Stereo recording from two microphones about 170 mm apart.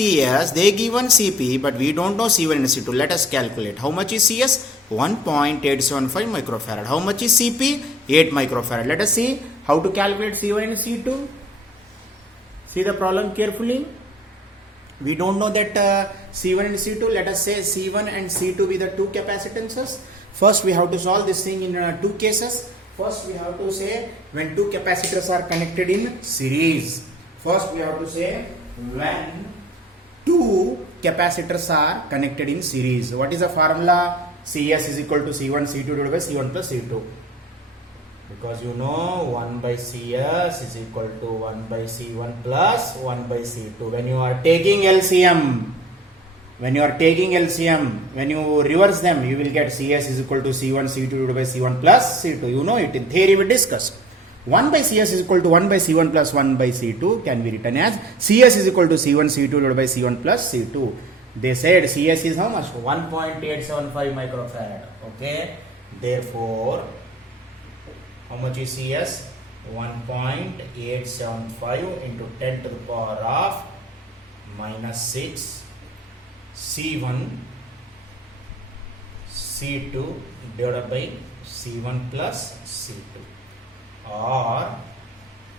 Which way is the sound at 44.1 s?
40° right (ahead or behind).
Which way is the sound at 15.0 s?
20° right (ahead or behind).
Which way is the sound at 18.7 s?
60° right (ahead or behind).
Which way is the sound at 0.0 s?
Centre (ahead or behind).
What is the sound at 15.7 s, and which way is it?
Speech, 55° right (ahead or behind).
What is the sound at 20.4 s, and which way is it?
Speech, 55° right (ahead or behind).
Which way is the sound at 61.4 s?
60° right (ahead or behind).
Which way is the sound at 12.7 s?
10° right (ahead or behind).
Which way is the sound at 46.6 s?
45° right (ahead or behind).